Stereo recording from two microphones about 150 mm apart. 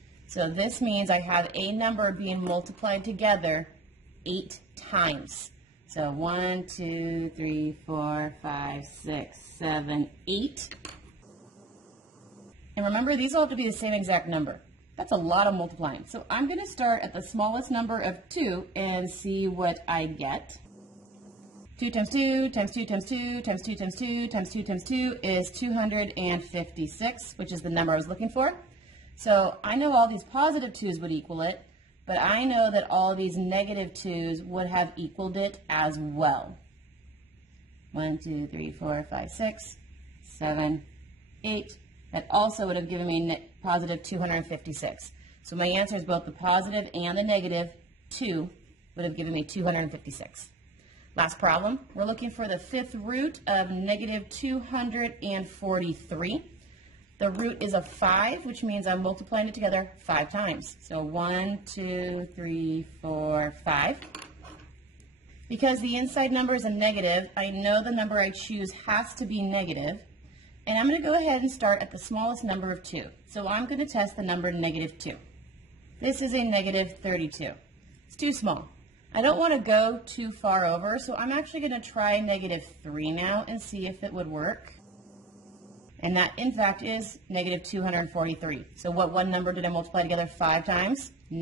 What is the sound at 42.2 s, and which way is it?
A woman's voice, 35° right (ahead or behind).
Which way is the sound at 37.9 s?
40° right (ahead or behind).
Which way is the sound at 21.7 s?
40° right (ahead or behind).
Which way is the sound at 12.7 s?
35° right (ahead or behind).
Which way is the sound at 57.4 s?
40° right (ahead or behind).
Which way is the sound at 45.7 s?
45° right (ahead or behind).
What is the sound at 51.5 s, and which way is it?
A woman's voice, 55° right (ahead or behind).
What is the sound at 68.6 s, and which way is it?
A woman's voice, 40° right (ahead or behind).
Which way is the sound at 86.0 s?
45° right (ahead or behind).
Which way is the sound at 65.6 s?
45° right (ahead or behind).